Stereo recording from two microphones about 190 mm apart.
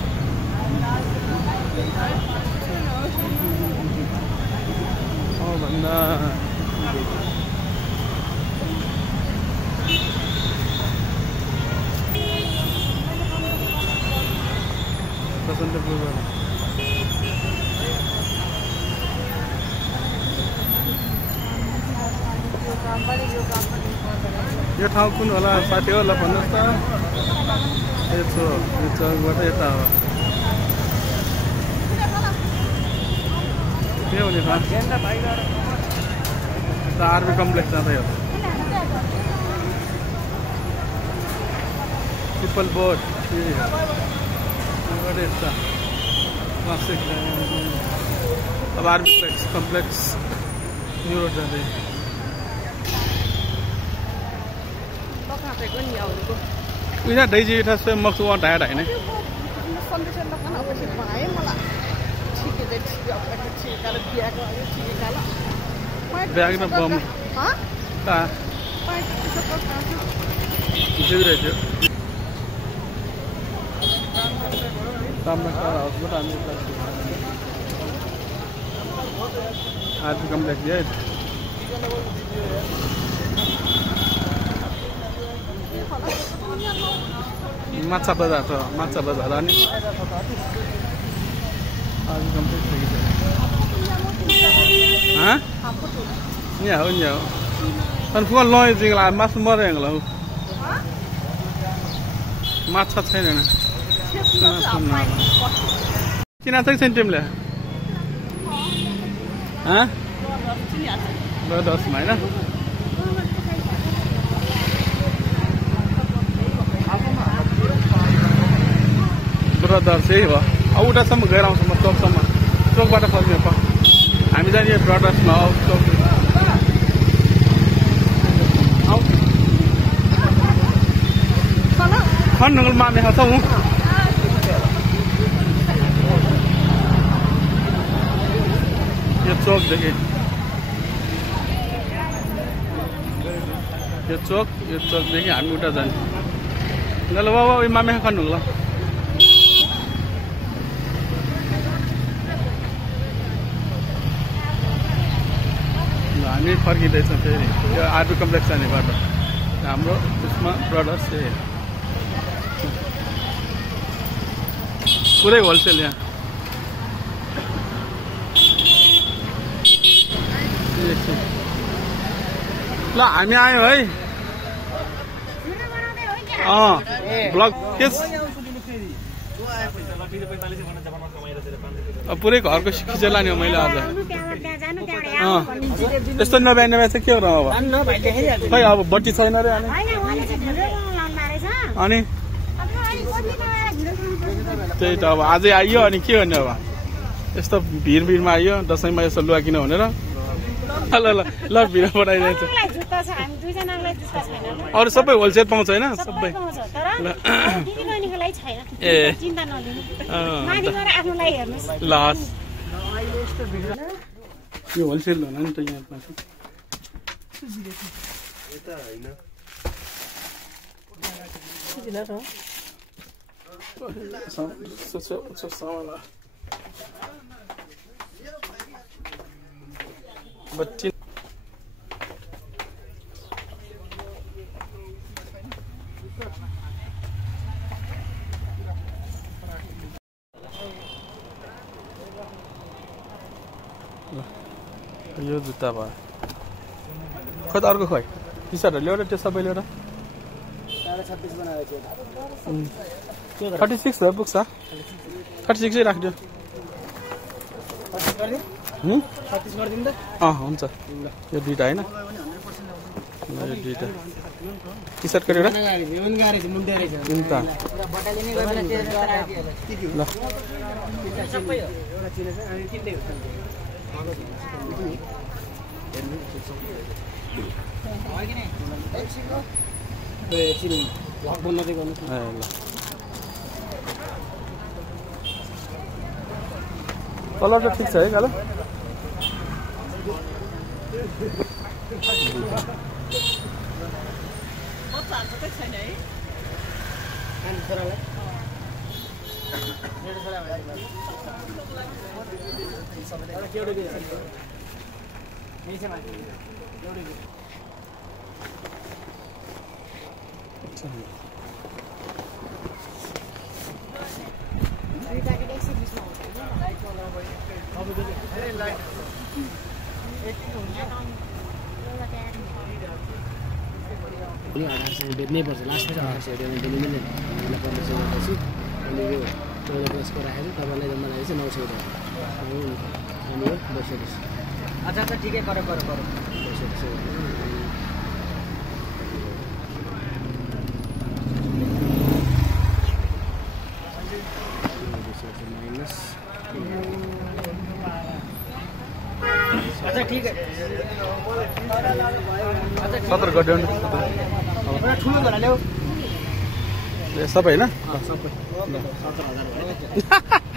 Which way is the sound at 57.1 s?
Centre (ahead or behind).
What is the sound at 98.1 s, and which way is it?
Speech, 5° right (ahead or behind).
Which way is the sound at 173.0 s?
15° right (ahead or behind).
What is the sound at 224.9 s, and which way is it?
Speech, 20° right (ahead or behind).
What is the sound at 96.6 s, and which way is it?
Speech, centre (ahead or behind).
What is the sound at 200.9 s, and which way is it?
Speech, centre (ahead or behind).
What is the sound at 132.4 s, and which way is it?
Speech, 10° right (ahead or behind).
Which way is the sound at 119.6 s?
15° right (ahead or behind).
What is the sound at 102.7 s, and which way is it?
Speech, 5° right (ahead or behind).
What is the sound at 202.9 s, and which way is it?
Speech, 10° right (ahead or behind).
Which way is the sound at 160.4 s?
5° right (ahead or behind).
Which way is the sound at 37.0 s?
15° left (ahead or behind).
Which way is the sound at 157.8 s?
5° right (ahead or behind).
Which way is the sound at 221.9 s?
15° left (ahead or behind).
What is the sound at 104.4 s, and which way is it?
Speech, centre (ahead or behind).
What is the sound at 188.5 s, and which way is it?
Speech, 10° right (ahead or behind).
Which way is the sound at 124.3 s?
5° left (ahead or behind).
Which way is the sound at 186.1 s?
5° right (ahead or behind).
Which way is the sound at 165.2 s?
5° right (ahead or behind).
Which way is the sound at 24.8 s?
15° left (ahead or behind).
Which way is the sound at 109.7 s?
25° right (ahead or behind).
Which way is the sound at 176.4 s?
15° right (ahead or behind).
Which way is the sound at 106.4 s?
5° right (ahead or behind).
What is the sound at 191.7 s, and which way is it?
Speech, 10° right (ahead or behind).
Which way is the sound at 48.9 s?
10° left (ahead or behind).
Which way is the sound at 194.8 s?
Centre (ahead or behind).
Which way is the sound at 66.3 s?
Centre (ahead or behind).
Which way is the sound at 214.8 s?
20° right (ahead or behind).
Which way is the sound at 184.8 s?
Centre (ahead or behind).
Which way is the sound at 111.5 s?
15° right (ahead or behind).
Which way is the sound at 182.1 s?
5° right (ahead or behind).